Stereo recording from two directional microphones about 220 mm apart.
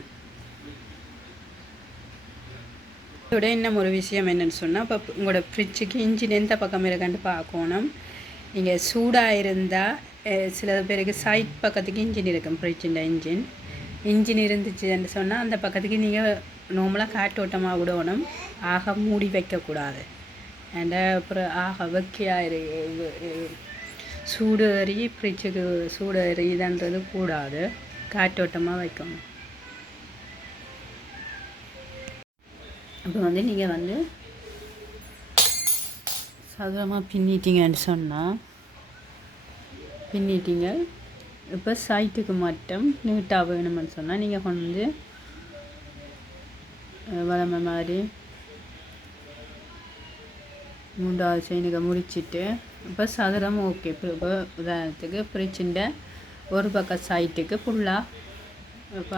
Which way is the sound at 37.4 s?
30° right (ahead or behind).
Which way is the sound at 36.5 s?
15° right (ahead or behind).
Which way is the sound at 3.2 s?
Centre (ahead or behind).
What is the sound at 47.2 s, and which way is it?
Speech, 5° left (ahead or behind).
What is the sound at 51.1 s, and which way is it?
Speech, 5° left (ahead or behind).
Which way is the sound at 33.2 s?
5° left (ahead or behind).